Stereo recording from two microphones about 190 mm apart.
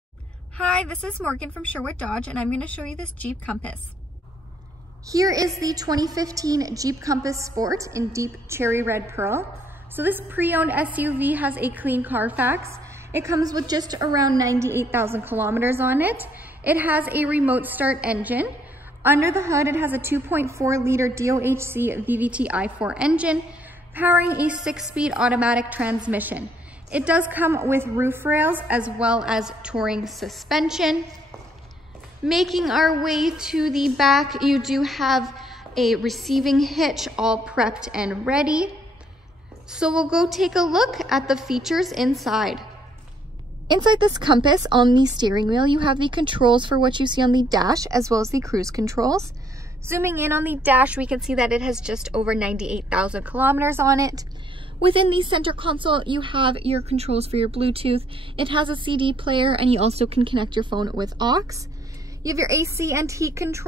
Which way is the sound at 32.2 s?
Centre (ahead or behind).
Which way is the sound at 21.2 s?
15° right (ahead or behind).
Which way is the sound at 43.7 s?
25° right (ahead or behind).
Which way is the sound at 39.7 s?
5° right (ahead or behind).